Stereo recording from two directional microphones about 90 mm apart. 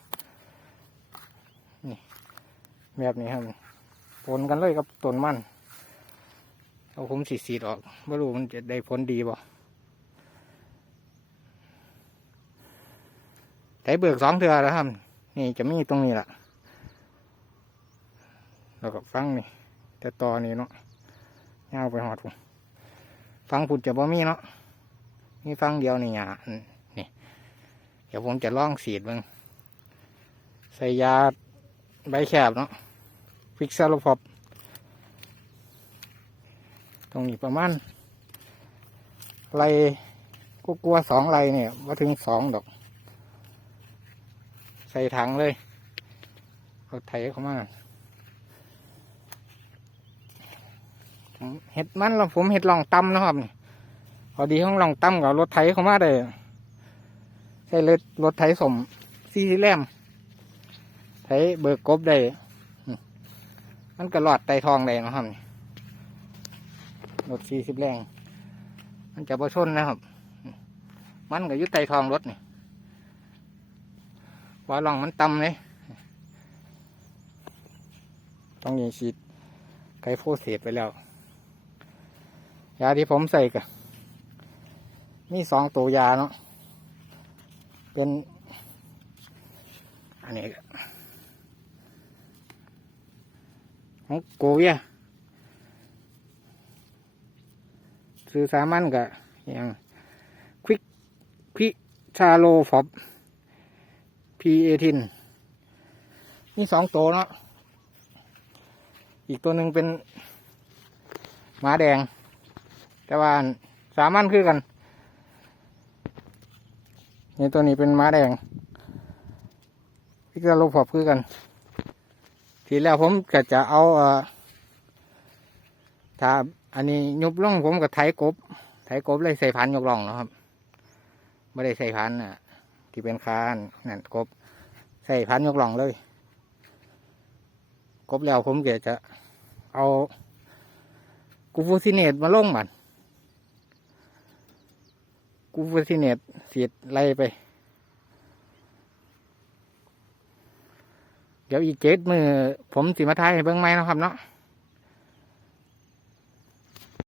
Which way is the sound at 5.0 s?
Centre (ahead or behind).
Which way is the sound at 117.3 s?
40° left (ahead or behind).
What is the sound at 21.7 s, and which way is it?
Speech, 30° left (ahead or behind).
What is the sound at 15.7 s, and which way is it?
Speech, 20° left (ahead or behind).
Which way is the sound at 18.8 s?
20° left (ahead or behind).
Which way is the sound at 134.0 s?
20° right (ahead or behind).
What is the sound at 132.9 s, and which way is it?
Speech, 30° left (ahead or behind).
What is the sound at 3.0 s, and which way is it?
Speech, 15° left (ahead or behind).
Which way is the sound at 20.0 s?
40° left (ahead or behind).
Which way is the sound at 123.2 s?
30° right (ahead or behind).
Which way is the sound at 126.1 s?
35° right (ahead or behind).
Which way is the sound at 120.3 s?
35° left (ahead or behind).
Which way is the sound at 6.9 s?
10° right (ahead or behind).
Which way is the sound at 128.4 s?
40° right (ahead or behind).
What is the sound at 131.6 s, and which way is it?
A man's voice, 10° right (ahead or behind).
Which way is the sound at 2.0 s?
40° left (ahead or behind).